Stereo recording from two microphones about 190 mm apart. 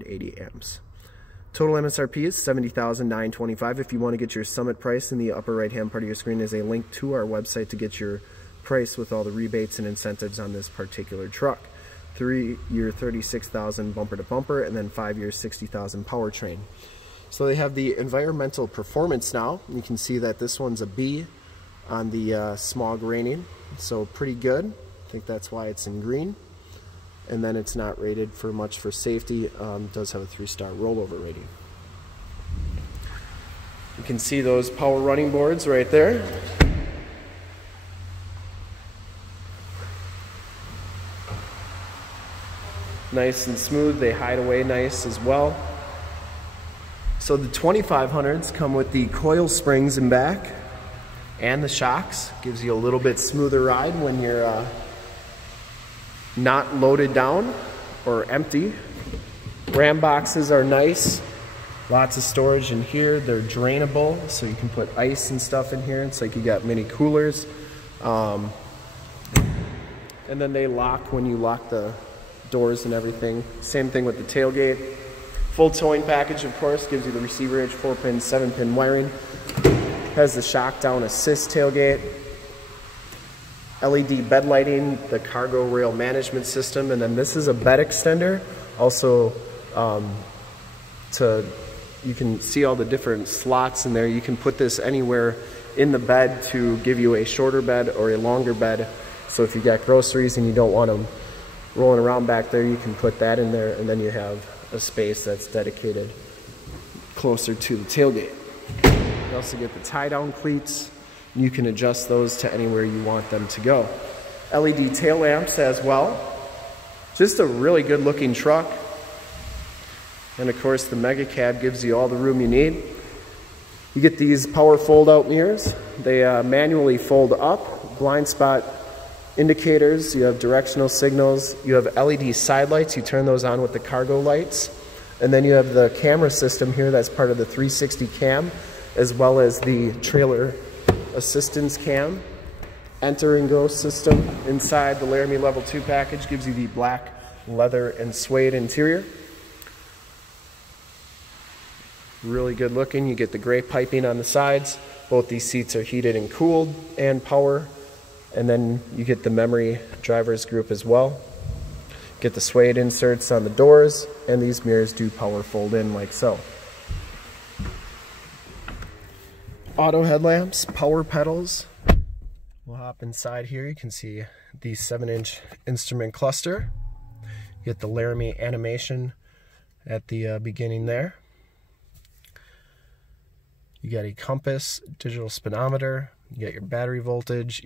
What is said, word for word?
eighty amps. Total M S R P is seventy thousand nine hundred twenty-five dollars. If you want to get your summit price, in the upper right hand part of your screen is a link to our website to get your price with all the rebates and incentives on this particular truck. Three year thirty-six thousand bumper to bumper, and then five years sixty thousand powertrain. So they have the environmental performance now. You can see that this one's a B on the uh, smog rating, so pretty good. I think that's why it's in green. And then it's not rated for much for safety. Um, does have a three star rollover rating. You can see those power running boards right there. Nice and smooth. They hide away nice as well. So the twenty-five hundreds come with the coil springs in back and the shocks. Gives you a little bit smoother ride when you're uh, not loaded down or empty. Ram boxes are nice. Lots of storage in here. They're drainable, so you can put ice and stuff in here. It's like you got mini coolers. Um, and then they lock when you lock the doors and everything. Same thing with the tailgate. Full towing package, of course, gives you the receiver edge, four pin, seven pin wiring. Has the shock down assist tailgate. L E D bed lighting, the cargo rail management system, and then this is a bed extender. Also, um, to you can see all the different slots in there. You can put this anywhere in the bed to give you a shorter bed or a longer bed. So if you got groceries and you don't want them rolling around back there, you can put that in there, and then you have a space that's dedicated closer to the tailgate. You also get the tie-down cleats. You can adjust those to anywhere you want them to go. L E D tail lamps as well. Just a really good looking truck. And of course the Mega Cab gives you all the room you need. You get these power fold out mirrors. They uh, manually fold up. Blind spot indicators, you have directional signals, you have L E D side lights, you turn those on with the cargo lights, and then you have the camera system here that's part of the three sixty cam, as well as the trailer assistance cam. Enter and go system inside the Laramie Level two package gives you the black leather and suede interior. Really good looking. You get the gray piping on the sides. Both these seats are heated and cooled and power. And then you get the memory driver's group as well. Get the suede inserts on the doors, and these mirrors do power fold in like so. Auto headlamps, power pedals. We'll hop inside here. You can see the seven inch instrument cluster. You get the Laramie animation at the uh, beginning there. You got a compass, digital speedometer. You got your battery voltage.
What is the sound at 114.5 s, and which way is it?
A man's voice, 20° left (ahead or behind).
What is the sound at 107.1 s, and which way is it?
Speech, 40° left (ahead or behind).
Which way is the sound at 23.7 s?
20° left (ahead or behind).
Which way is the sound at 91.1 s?
15° left (ahead or behind).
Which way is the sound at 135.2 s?
20° left (ahead or behind).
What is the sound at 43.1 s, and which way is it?
Speech, 5° right (ahead or behind).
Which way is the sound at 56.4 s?
5° right (ahead or behind).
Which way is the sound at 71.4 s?
25° left (ahead or behind).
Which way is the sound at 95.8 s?
10° left (ahead or behind).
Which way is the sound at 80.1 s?
15° left (ahead or behind).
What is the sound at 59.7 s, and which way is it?
Speech, 5° left (ahead or behind).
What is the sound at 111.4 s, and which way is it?
Speech, 45° left (ahead or behind).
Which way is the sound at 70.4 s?
35° left (ahead or behind).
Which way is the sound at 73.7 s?
5° left (ahead or behind).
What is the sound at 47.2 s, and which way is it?
Speech, 5° left (ahead or behind).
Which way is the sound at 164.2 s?
20° left (ahead or behind).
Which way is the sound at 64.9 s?
15° left (ahead or behind).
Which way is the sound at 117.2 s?
15° left (ahead or behind).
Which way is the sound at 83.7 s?
20° left (ahead or behind).